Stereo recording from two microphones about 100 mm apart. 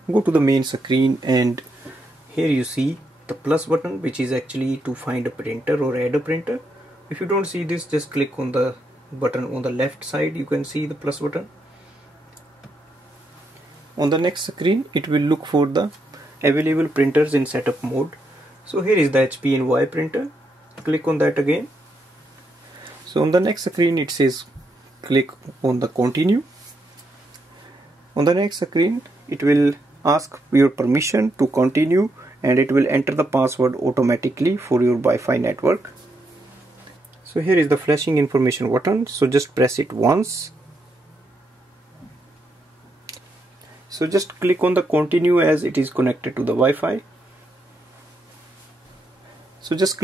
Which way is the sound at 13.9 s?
45° right (ahead or behind).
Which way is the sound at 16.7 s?
15° right (ahead or behind).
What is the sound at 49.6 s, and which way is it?
Speech, 40° right (ahead or behind).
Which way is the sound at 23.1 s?
45° right (ahead or behind).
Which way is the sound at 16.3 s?
25° right (ahead or behind).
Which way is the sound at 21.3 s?
10° right (ahead or behind).